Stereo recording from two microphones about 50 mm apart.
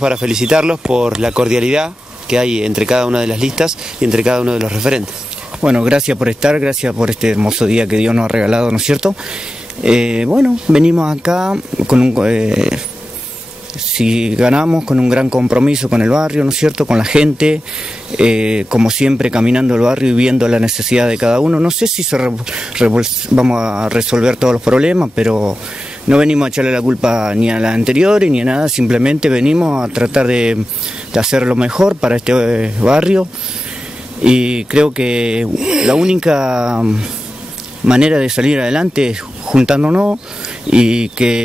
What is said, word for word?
Para felicitarlos por la cordialidad que hay entre cada una de las listas y entre cada uno de los referentes. Bueno, gracias por estar, gracias por este hermoso día que Dios nos ha regalado, ¿no es cierto? Eh, bueno, venimos acá con un... Eh, si ganamos, con un gran compromiso con el barrio, ¿no es cierto?, con la gente, eh, como siempre caminando el barrio y viendo la necesidad de cada uno. No sé si se re, re, vamos a resolver todos los problemas, pero no venimos a echarle la culpa ni a las anteriores ni a nada, simplemente venimos a tratar de, de hacer lo mejor para este eh, barrio, y creo que la única manera de salir adelante es juntándonos y que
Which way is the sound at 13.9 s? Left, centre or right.
Centre.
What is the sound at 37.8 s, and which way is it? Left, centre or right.
Speech, centre.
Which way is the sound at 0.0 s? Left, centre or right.
Centre.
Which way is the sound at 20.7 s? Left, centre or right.
Centre.